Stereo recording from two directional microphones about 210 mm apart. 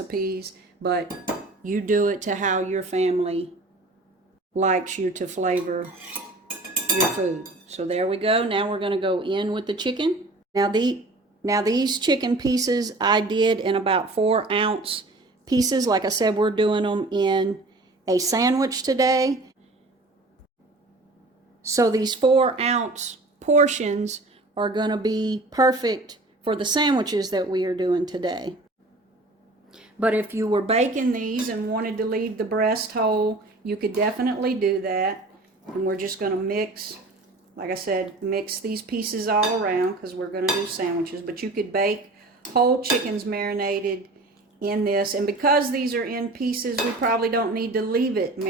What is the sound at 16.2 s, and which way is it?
A woman's voice, 20° right (ahead or behind).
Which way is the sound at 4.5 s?
35° right (ahead or behind).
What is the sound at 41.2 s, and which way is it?
Speech, 45° right (ahead or behind).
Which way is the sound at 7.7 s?
30° right (ahead or behind).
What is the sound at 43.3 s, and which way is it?
Speech, 45° right (ahead or behind).